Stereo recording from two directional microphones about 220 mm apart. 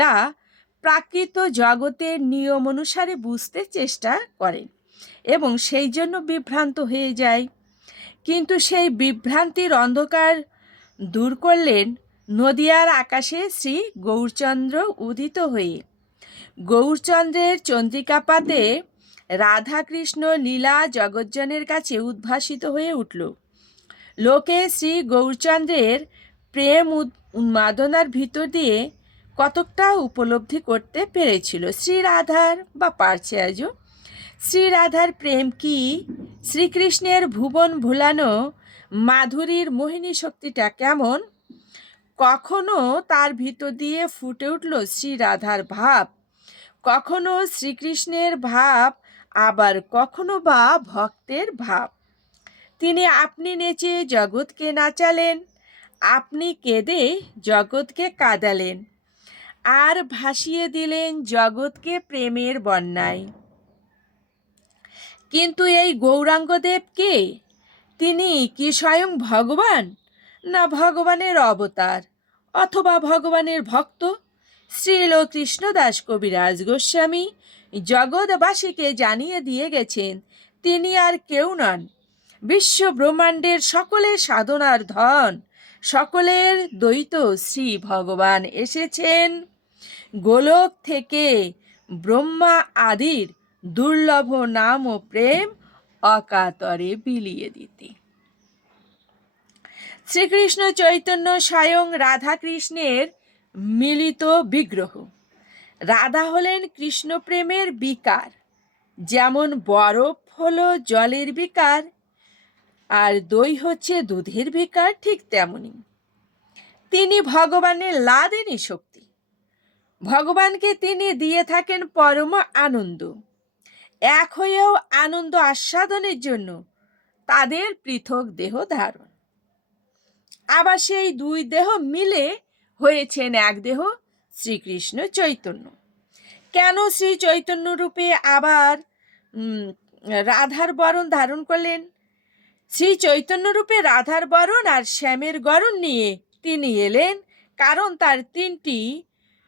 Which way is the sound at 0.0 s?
20° left (ahead or behind).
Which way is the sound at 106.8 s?
20° left (ahead or behind).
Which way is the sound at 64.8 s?
15° left (ahead or behind).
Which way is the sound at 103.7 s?
20° left (ahead or behind).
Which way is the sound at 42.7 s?
20° left (ahead or behind).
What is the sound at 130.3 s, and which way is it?
A woman's voice, 20° left (ahead or behind).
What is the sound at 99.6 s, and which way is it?
A woman's voice, 15° left (ahead or behind).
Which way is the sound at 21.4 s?
15° left (ahead or behind).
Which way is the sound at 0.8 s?
20° left (ahead or behind).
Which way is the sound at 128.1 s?
15° left (ahead or behind).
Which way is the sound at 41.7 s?
20° left (ahead or behind).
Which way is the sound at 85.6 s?
15° left (ahead or behind).